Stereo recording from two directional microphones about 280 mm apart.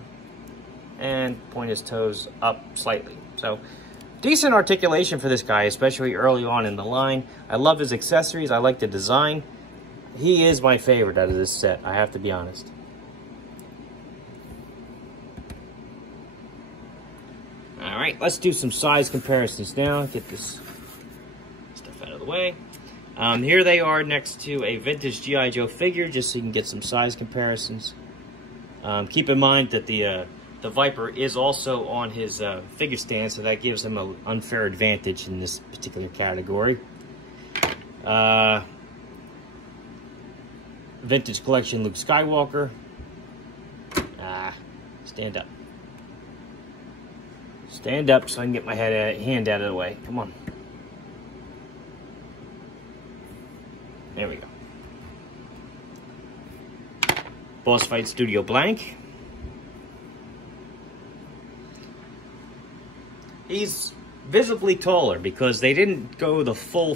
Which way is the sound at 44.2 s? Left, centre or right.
Centre.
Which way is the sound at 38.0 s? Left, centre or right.
Centre.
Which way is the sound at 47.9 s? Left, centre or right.
Centre.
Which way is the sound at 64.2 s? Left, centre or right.
Centre.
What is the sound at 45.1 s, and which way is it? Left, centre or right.
Speech, centre.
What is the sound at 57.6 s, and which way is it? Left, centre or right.
A man's voice, centre.